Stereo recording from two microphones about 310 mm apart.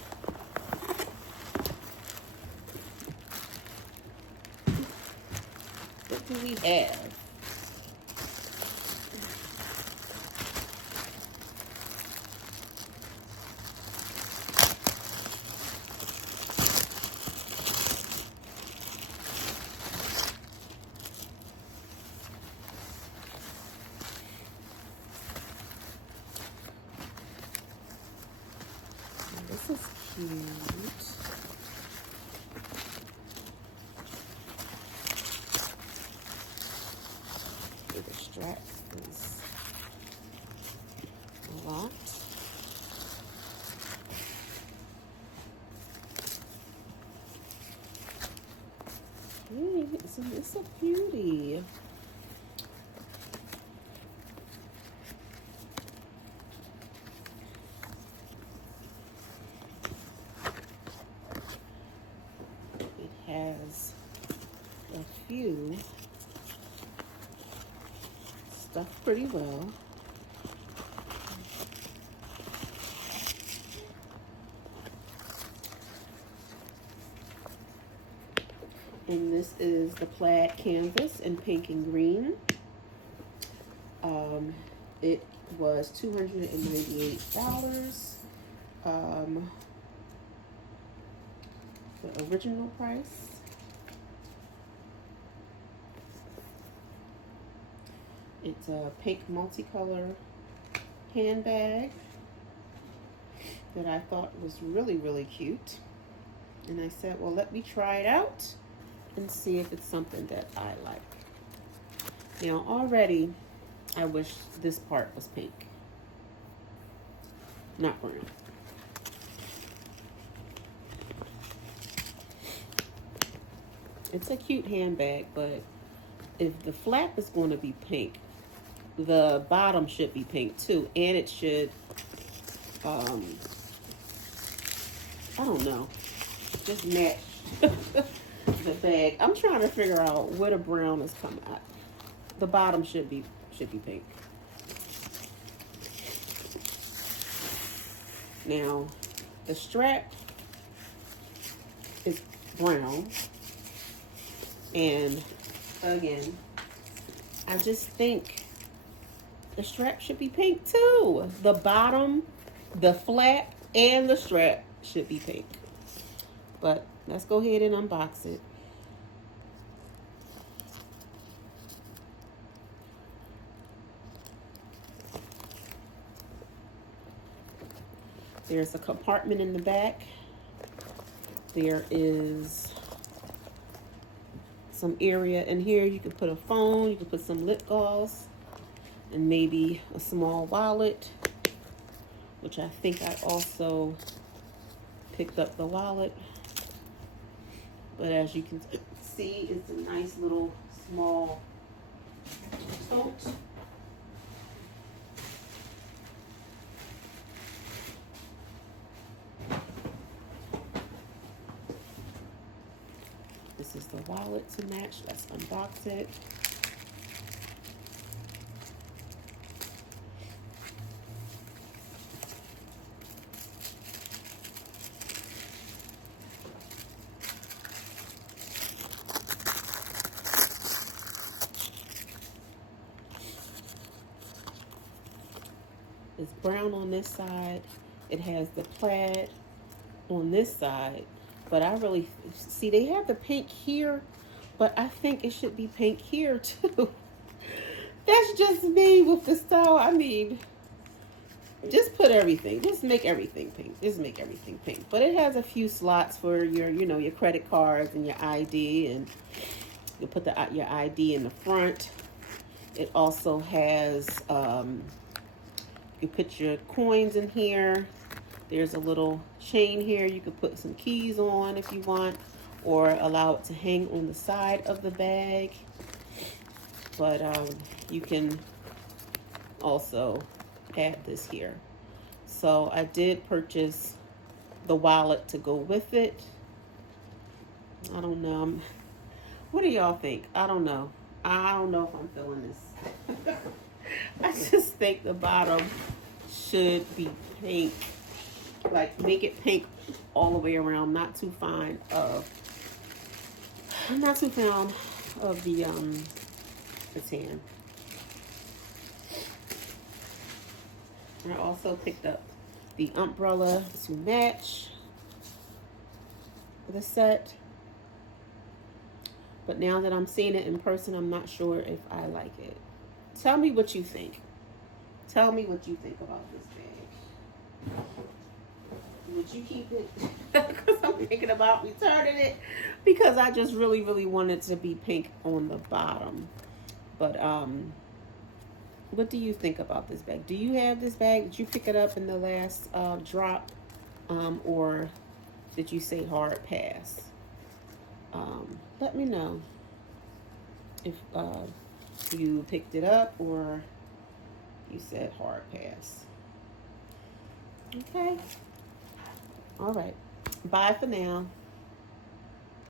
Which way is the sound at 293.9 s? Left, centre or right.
Right.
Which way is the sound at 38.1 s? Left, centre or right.
Centre.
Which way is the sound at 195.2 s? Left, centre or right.
Centre.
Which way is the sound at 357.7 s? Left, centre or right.
Right.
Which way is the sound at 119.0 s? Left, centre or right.
Right.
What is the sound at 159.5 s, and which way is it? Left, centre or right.
Speech, right.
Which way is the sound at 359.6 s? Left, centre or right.
Centre.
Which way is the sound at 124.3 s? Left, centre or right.
Right.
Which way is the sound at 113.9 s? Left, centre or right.
Right.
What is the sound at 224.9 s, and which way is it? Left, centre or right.
Crushing, right.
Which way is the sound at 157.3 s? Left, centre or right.
Right.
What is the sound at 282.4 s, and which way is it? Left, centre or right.
Speech, right.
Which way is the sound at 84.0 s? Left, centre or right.
Right.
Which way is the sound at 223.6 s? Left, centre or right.
Right.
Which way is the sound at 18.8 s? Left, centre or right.
Centre.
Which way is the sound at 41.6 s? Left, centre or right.
Right.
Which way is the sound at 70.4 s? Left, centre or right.
Right.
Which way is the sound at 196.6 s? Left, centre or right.
Centre.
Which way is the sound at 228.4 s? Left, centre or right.
Right.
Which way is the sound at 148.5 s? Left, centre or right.
Right.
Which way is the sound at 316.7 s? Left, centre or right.
Right.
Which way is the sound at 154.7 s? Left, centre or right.
Right.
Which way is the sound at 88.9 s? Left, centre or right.
Right.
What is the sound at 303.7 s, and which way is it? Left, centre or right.
A woman's voice, right.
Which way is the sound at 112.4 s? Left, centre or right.
Right.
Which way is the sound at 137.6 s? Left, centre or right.
Right.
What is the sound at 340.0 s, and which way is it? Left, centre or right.
Speech, right.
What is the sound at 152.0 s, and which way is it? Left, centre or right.
Speech, right.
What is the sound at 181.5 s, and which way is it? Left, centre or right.
Speech, centre.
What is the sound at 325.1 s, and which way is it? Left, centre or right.
A woman's voice, right.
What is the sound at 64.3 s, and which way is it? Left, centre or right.
Bird, centre.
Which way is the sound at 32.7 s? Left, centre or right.
Centre.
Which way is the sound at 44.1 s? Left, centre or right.
Right.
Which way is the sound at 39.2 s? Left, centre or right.
Centre.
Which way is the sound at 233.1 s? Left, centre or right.
Centre.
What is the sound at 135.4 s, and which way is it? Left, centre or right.
Speech, right.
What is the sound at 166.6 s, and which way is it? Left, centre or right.
Speech, centre.